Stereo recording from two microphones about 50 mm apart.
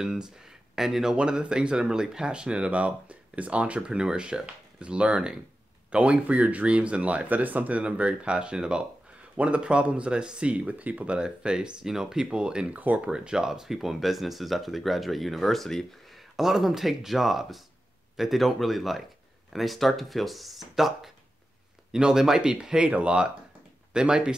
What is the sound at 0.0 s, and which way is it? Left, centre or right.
Speech, centre.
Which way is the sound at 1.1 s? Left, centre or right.
Centre.